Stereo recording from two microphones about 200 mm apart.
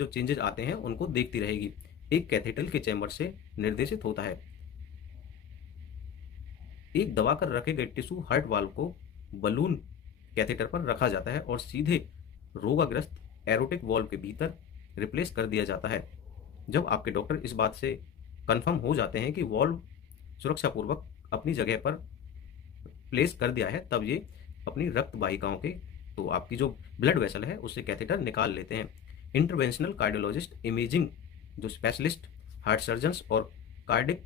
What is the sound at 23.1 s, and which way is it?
Speech, 55° left (ahead or behind).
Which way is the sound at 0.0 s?
55° left (ahead or behind).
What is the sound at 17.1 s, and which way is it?
Speech, 55° left (ahead or behind).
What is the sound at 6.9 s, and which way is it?
Speech, 55° left (ahead or behind).